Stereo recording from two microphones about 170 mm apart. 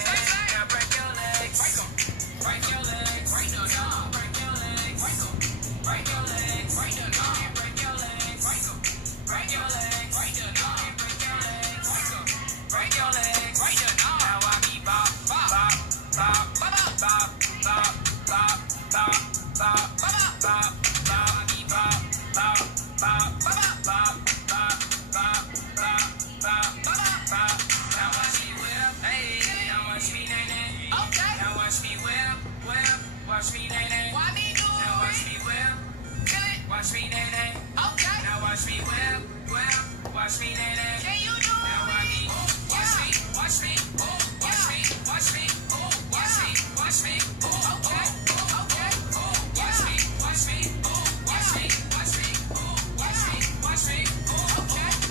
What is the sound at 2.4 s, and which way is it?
Music, 35° right (ahead or behind).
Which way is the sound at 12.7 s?
45° right (ahead or behind).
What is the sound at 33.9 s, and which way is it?
Music, 50° right (ahead or behind).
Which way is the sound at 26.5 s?
45° right (ahead or behind).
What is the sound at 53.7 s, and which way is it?
Music, 50° right (ahead or behind).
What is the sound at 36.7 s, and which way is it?
Music, 50° right (ahead or behind).